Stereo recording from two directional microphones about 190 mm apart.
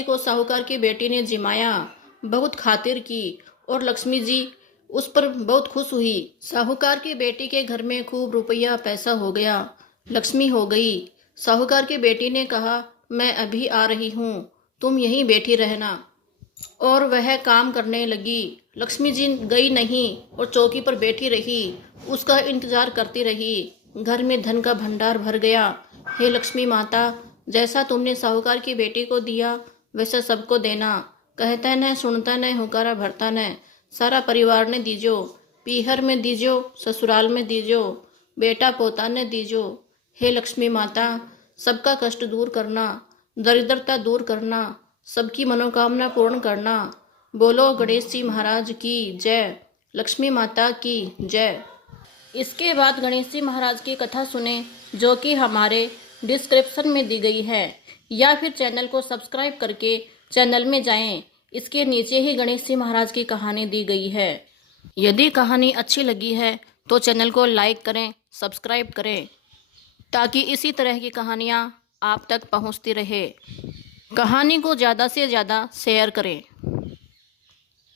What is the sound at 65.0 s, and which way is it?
A woman's voice, 65° left (ahead or behind).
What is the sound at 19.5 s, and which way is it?
A woman's voice, 40° left (ahead or behind).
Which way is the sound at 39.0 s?
40° left (ahead or behind).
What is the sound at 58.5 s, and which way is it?
A woman's voice, 25° left (ahead or behind).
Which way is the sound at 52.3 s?
25° left (ahead or behind).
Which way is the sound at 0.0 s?
40° left (ahead or behind).